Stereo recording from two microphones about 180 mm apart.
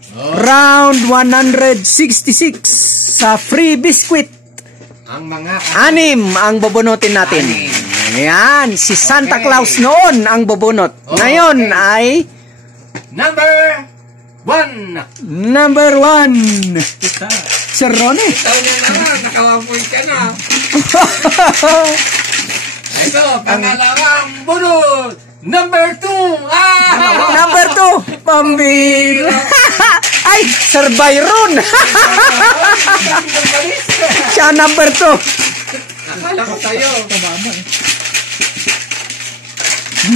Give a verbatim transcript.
Round one hundred sixty-six sa free biscuit. Ang mga anim ang bubunutin natin. Anim. Ayan, si Santa okay. Claus noon ang bubunot. Oh, ngayon okay. ay number one. Number one. Si Ronnie. Ikaw na naman, nakawapoy ka na. Ito, pangalawang bunot. Number two. Ah! Number two. Pambira. Ay, Sir Byron. Siya number two. Nakala ko tayo.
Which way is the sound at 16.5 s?
40° right (ahead or behind).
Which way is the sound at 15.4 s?
10° left (ahead or behind).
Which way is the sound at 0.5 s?
10° left (ahead or behind).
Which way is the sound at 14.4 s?
10° right (ahead or behind).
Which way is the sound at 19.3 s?
70° right (ahead or behind).